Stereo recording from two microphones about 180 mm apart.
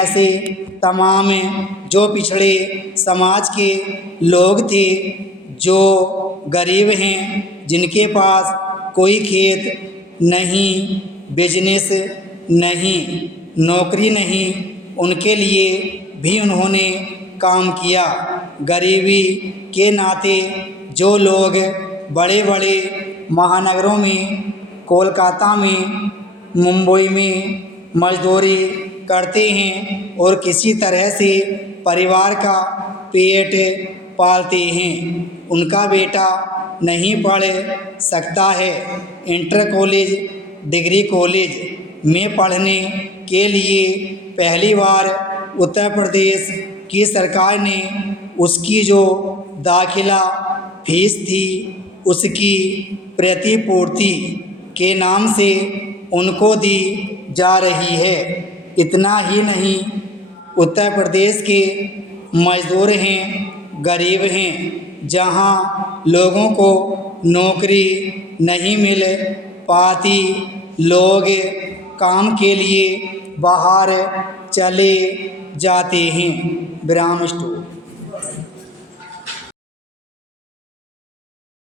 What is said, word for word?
ऐसे तमाम जो पिछड़े समाज के लोग थे, जो गरीब हैं, जिनके पास कोई खेत नहीं, बिजनेस नहीं, नौकरी नहीं, उनके लिए भी उन्होंने काम किया। गरीबी के नाते जो लोग बड़े बड़े महानगरों में, कोलकाता में, मुंबई में मजदूरी करते हैं और किसी तरह से परिवार का पेट पालते हैं, उनका बेटा नहीं पढ़ सकता है। इंटर कॉलेज, डिग्री कॉलेज में पढ़ने के लिए पहली बार उत्तर प्रदेश की सरकार ने उसकी जो दाखिला फीस थी उसकी प्रतिपूर्ति के नाम से उनको दी जा रही है। इतना ही नहीं, उत्तर प्रदेश के मज़दूर हैं, गरीब हैं, जहां लोगों को नौकरी नहीं मिल पाती, लोग काम के लिए बाहर चले जाते हैं। विराम स्टोर।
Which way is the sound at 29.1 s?
30° left (ahead or behind).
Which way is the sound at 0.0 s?
30° left (ahead or behind).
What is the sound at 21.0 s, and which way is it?
A man's voice, 30° left (ahead or behind).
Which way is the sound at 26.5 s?
25° left (ahead or behind).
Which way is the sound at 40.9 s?
30° left (ahead or behind).